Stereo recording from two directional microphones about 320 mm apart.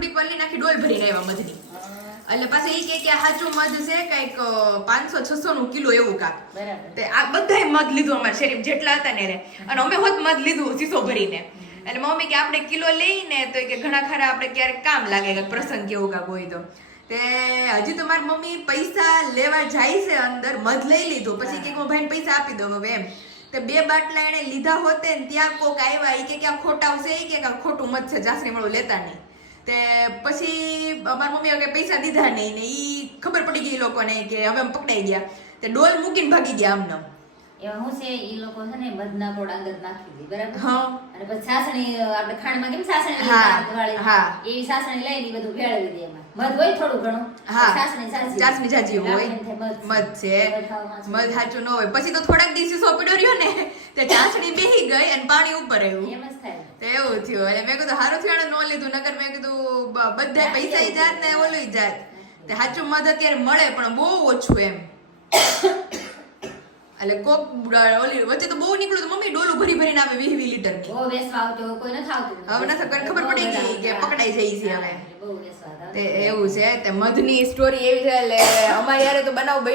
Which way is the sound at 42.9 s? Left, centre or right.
Centre.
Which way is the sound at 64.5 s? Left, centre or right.
Left.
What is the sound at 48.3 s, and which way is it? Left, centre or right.
A woman's voice, centre.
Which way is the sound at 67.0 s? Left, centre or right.
Centre.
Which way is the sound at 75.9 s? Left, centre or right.
Centre.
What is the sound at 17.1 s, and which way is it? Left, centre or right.
A woman's voice, centre.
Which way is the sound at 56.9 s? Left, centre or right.
Centre.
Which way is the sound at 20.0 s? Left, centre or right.
Centre.